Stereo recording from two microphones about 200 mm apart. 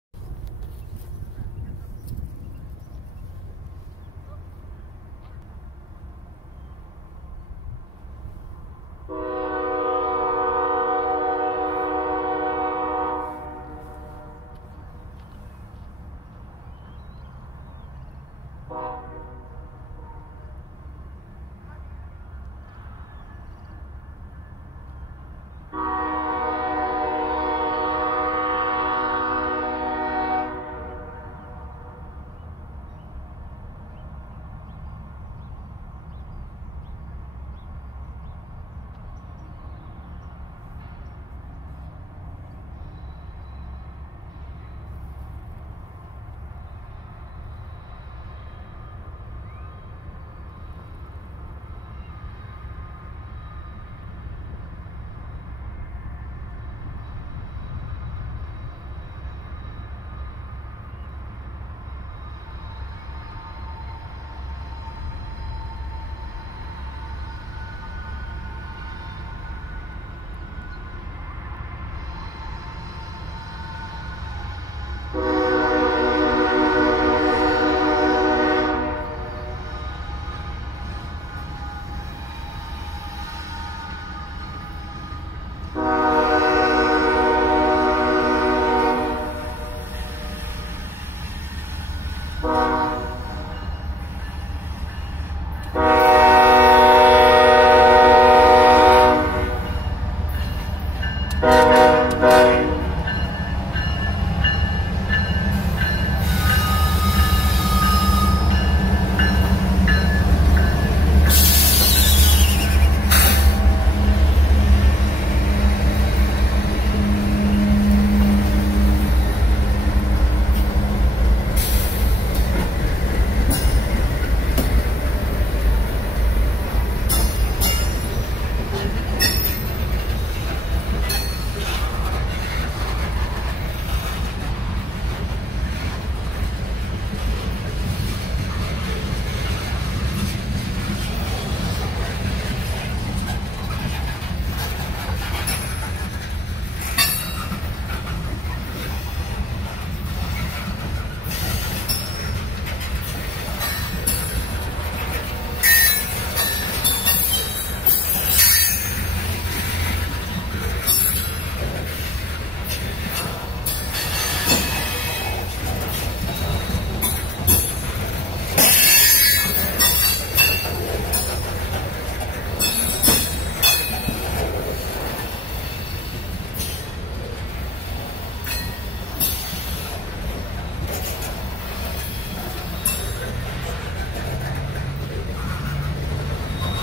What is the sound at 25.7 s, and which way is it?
Train, 20° right (ahead or behind).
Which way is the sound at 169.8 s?
25° left (ahead or behind).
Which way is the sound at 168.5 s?
40° left (ahead or behind).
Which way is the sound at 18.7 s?
20° right (ahead or behind).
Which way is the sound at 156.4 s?
20° left (ahead or behind).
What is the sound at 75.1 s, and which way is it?
Train, 15° right (ahead or behind).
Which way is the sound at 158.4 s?
50° left (ahead or behind).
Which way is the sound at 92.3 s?
10° right (ahead or behind).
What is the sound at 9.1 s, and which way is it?
Train, 20° right (ahead or behind).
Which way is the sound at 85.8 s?
15° right (ahead or behind).